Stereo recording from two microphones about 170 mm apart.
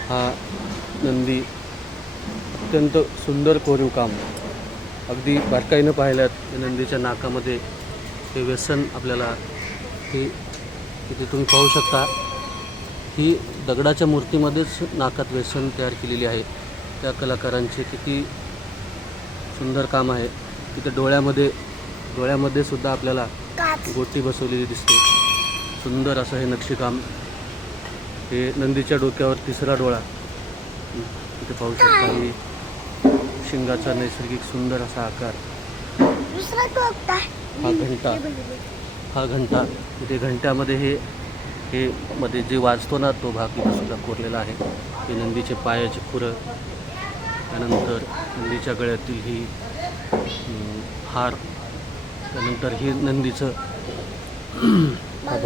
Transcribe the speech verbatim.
हा नंदी अत्यंत सुंदर कोरीव काम, अगदी बारकाईनं पाहिल्यात नंदीच्या नाकामध्ये हे व्यसन आपल्याला ही इथे तुम्ही पाहू शकता. ही दगडाच्या मूर्तीमध्येच नाकात व्यसन तयार केलेली आहे. त्या कलाकारांचे किती सुंदर काम आहे. तिथे डोळ्यामध्ये डोळ्यामध्ये सुद्धा आपल्याला गोटी बसवलेली दिसते. सुंदर असं हे नक्षीकाम. हे नंदीच्या डोक्यावर तिसरा डोळा इथे पाहू शकता. ही शिंगाचा नैसर्गिक सुंदर असा आकार. हा घंटा हा घंटा इथे घंट्यामध्ये हे हे मध्ये जे वाजतो ना तो भाग इथे सुद्धा कोरलेला आहे. हे नंदीचे पायाचे खुरं, त्यानंतर नंदीच्या गळ्यातील ही हार, त्यानंतर हे नंदीचं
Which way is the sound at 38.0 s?
25° left (ahead or behind).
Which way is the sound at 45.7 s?
5° right (ahead or behind).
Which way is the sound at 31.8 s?
65° right (ahead or behind).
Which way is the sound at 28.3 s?
10° right (ahead or behind).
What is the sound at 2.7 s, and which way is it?
Speech, 15° left (ahead or behind).